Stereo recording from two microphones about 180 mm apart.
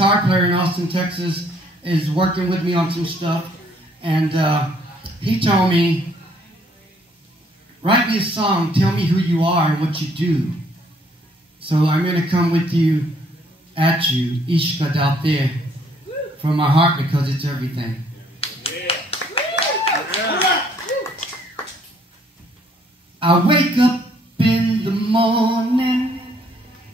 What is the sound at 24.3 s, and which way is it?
Music, 30° right (ahead or behind).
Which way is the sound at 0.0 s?
30° right (ahead or behind).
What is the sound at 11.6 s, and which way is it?
A man's voice, 30° right (ahead or behind).